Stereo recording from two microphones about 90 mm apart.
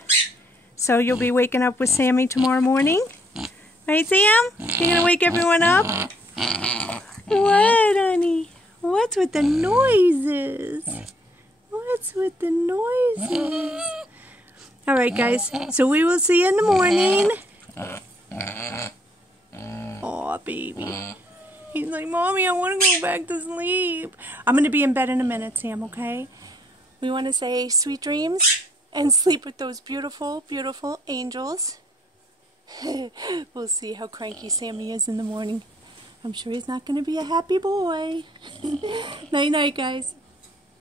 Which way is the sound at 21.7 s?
20° right (ahead or behind).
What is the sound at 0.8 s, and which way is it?
Speech, 30° left (ahead or behind).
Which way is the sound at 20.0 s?
15° right (ahead or behind).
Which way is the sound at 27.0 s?
60° right (ahead or behind).